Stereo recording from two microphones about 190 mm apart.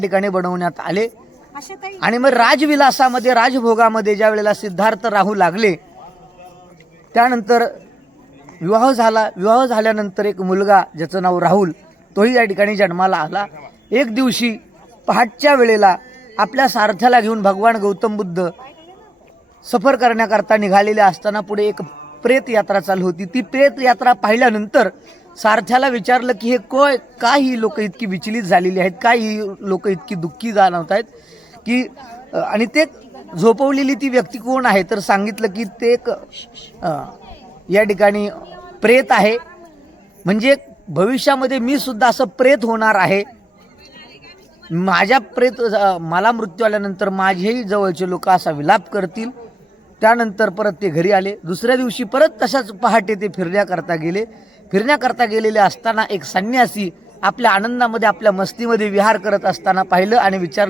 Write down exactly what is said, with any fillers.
ठिकाणी बनवण्यात आले. आणि मग राजविलासामध्ये राजभोगामध्ये ज्या वेळेला सिद्धार्थ राहू लागले त्यानंतर विवाह झाला. विवाह झाल्यानंतर एक मुलगा ज्याचं नाव राहुल तोही या ठिकाणी जन्माला आला. एक दिवशी पहाटच्या वेळेला आपल्या सारथ्याला घेऊन भगवान गौतम बुद्ध सफर करण्याकरता निघालेले असताना पुढे एक प्रेत यात्रा चालू होती. ती प्रेत यात्रा पाहिल्यानंतर सारथ्याला विचारलं की हे कोय का ही लोक इतकी विचलित झालेली आहेत, का ही लोक इतकी दुःखी जाणवत आहेत की आणि ते झोपवलेली ती व्यक्ती कोण आहे. तर सांगितलं की ते एक या ठिकाणी प्रेत आहे, म्हणजे भविष्यामध्ये मी सुद्धा असं प्रेत होणार आहे. माझ्या प्रेत मला मृत्यू आल्यानंतर माझेही जवळचे लोक असा विलाप करतील. त्यानंतर परत ते घरी आले. दुसऱ्या दिवशी परत तशाच पहाटे ते फिरण्याकरता गेले. फिरण्याकरता गेलेले असताना एक संन्यासी आपल्या आनंदामध्ये आपल्या मस्तीमध्ये विहार करत असताना पाहिलं आणि विचारलं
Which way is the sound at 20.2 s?
5° right (ahead or behind).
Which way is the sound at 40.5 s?
Centre (ahead or behind).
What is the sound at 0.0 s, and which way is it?
Speech, centre (ahead or behind).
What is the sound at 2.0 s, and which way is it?
Speech, centre (ahead or behind).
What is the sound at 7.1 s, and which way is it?
A man's voice, 15° right (ahead or behind).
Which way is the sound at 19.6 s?
5° right (ahead or behind).